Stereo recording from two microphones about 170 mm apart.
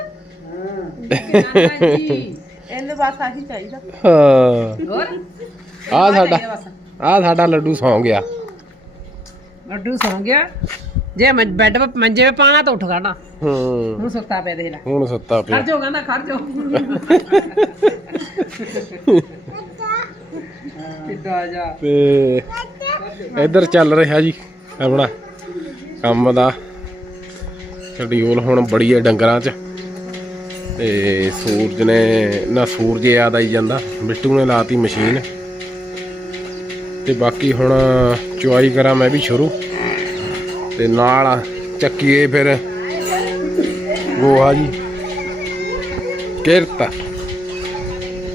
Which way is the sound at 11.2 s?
70° right (ahead or behind).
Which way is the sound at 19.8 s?
90° right.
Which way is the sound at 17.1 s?
Centre (ahead or behind).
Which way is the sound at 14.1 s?
25° right (ahead or behind).